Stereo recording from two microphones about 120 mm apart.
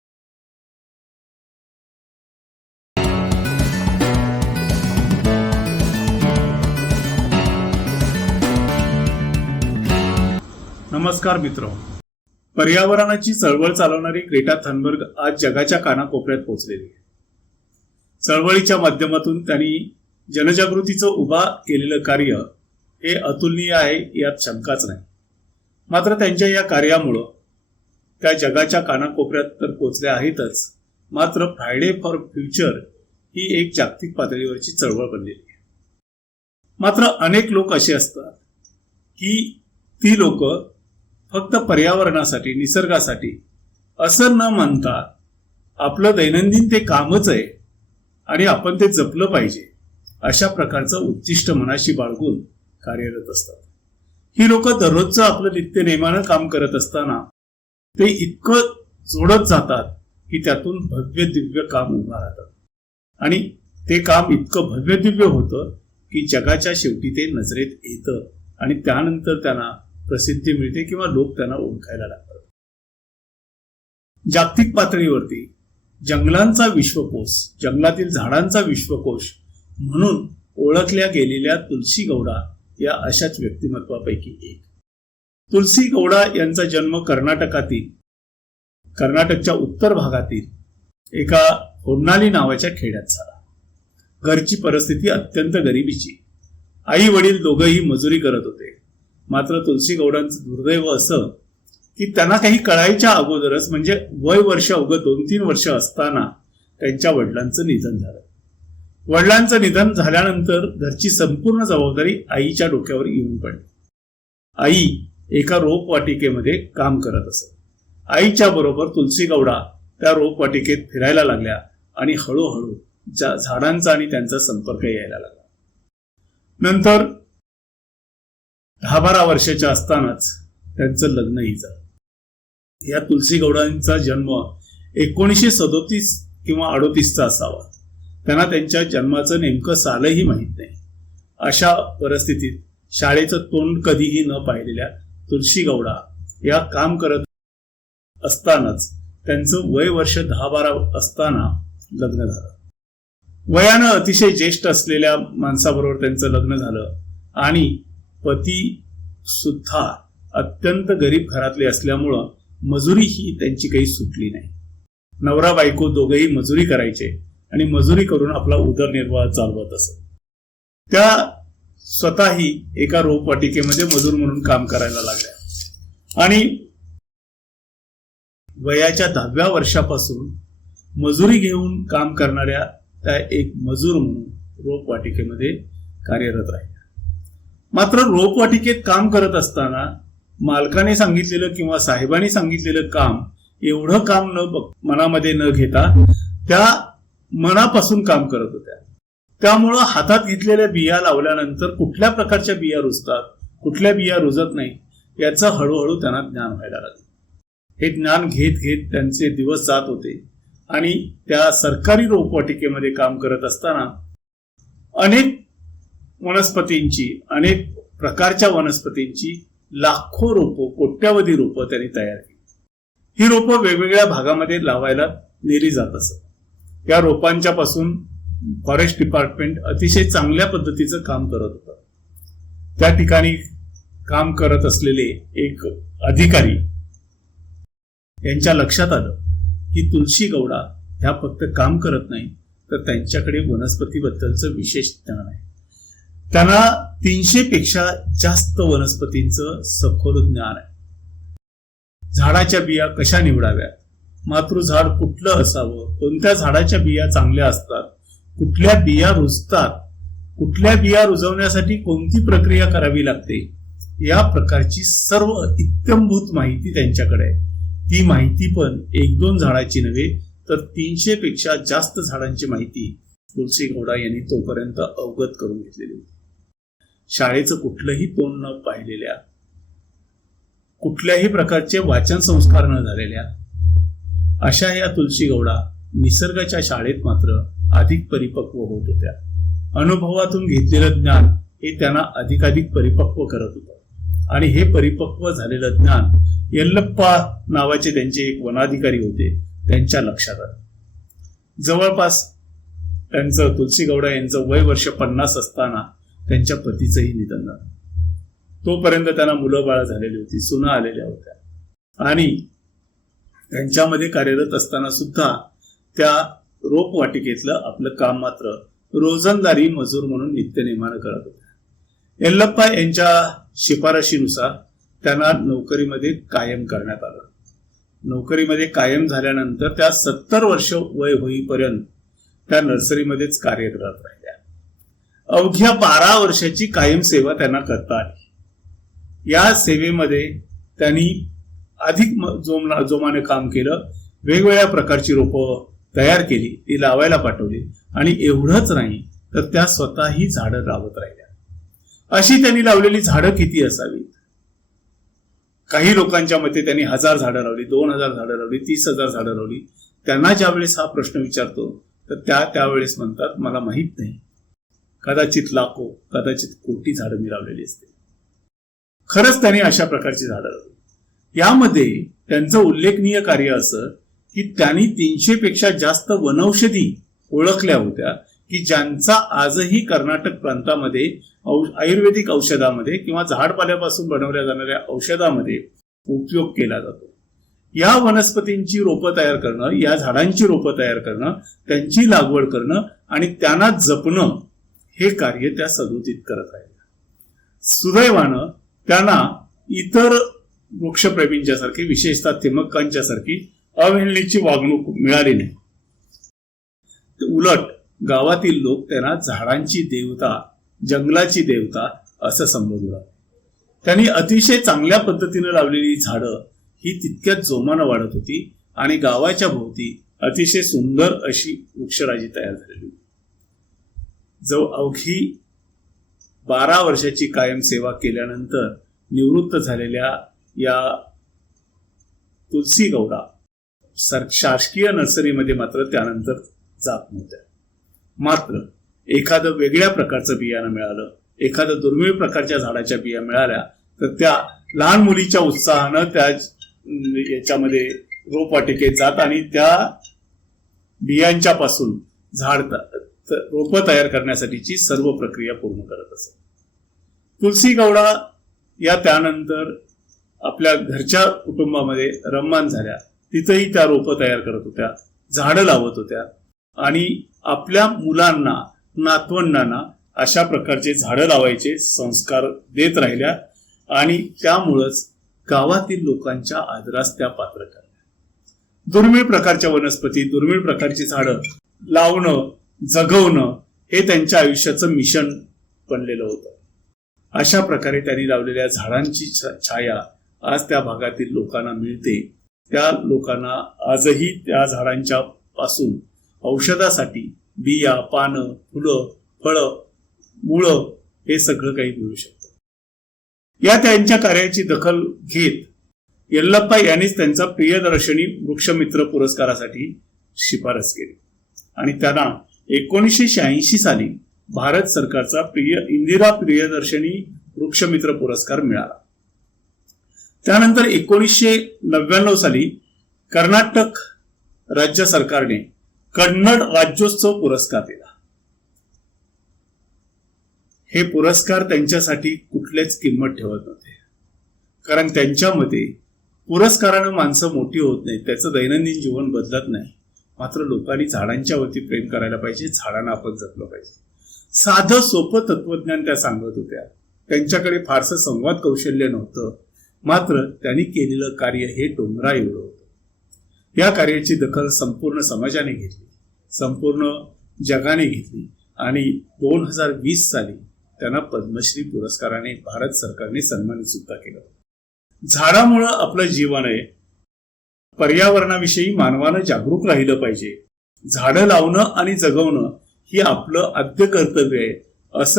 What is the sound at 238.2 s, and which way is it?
A man's voice, 10° left (ahead or behind).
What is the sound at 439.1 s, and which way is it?
Speech, 10° left (ahead or behind).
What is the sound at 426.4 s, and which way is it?
Speech, 10° left (ahead or behind).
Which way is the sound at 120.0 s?
10° left (ahead or behind).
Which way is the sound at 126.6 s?
10° left (ahead or behind).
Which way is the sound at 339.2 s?
10° left (ahead or behind).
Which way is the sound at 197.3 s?
10° left (ahead or behind).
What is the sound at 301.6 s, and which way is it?
A man's voice, 10° left (ahead or behind).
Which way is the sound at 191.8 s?
10° left (ahead or behind).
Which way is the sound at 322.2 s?
10° left (ahead or behind).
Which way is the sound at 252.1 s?
10° left (ahead or behind).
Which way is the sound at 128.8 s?
10° left (ahead or behind).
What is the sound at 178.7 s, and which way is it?
Speech, 10° left (ahead or behind).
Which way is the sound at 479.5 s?
10° left (ahead or behind).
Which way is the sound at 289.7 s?
10° left (ahead or behind).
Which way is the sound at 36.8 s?
10° left (ahead or behind).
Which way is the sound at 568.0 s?
10° left (ahead or behind).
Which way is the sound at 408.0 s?
10° left (ahead or behind).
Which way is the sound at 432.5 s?
10° left (ahead or behind).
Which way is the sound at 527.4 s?
10° left (ahead or behind).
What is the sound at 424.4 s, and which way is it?
Speech, 10° left (ahead or behind).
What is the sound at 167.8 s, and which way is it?
Speech, 10° left (ahead or behind).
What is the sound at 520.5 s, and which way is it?
A man's voice, 10° left (ahead or behind).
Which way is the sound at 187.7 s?
10° left (ahead or behind).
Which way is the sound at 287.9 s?
10° left (ahead or behind).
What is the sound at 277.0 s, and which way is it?
Speech, 10° left (ahead or behind).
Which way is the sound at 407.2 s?
10° left (ahead or behind).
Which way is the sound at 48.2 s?
10° left (ahead or behind).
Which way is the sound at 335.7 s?
10° left (ahead or behind).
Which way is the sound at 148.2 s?
15° left (ahead or behind).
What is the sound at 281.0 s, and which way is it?
Speech, 10° left (ahead or behind).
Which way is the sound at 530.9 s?
10° left (ahead or behind).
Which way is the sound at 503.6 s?
10° left (ahead or behind).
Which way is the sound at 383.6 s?
10° left (ahead or behind).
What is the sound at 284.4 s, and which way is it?
Speech, 10° left (ahead or behind).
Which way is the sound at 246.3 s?
10° left (ahead or behind).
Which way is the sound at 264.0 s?
10° left (ahead or behind).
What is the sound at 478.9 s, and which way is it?
A man's voice, 10° left (ahead or behind).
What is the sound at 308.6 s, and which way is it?
A man's voice, 10° left (ahead or behind).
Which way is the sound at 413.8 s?
10° left (ahead or behind).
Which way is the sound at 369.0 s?
10° left (ahead or behind).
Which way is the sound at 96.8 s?
10° left (ahead or behind).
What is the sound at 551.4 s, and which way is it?
Speech, 10° left (ahead or behind).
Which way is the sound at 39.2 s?
10° left (ahead or behind).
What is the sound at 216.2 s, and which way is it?
A man's voice, 10° left (ahead or behind).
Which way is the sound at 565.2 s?
10° left (ahead or behind).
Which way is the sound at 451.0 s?
10° left (ahead or behind).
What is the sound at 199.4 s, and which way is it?
A man's voice, 10° left (ahead or behind).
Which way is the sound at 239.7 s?
10° left (ahead or behind).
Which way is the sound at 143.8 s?
10° left (ahead or behind).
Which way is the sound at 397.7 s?
10° left (ahead or behind).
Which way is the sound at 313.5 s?
10° left (ahead or behind).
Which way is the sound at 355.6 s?
10° left (ahead or behind).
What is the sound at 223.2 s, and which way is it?
A man's voice, 15° left (ahead or behind).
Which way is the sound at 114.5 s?
10° left (ahead or behind).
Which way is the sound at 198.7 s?
10° left (ahead or behind).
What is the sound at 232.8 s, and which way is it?
A man's voice, 10° left (ahead or behind).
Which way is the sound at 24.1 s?
10° left (ahead or behind).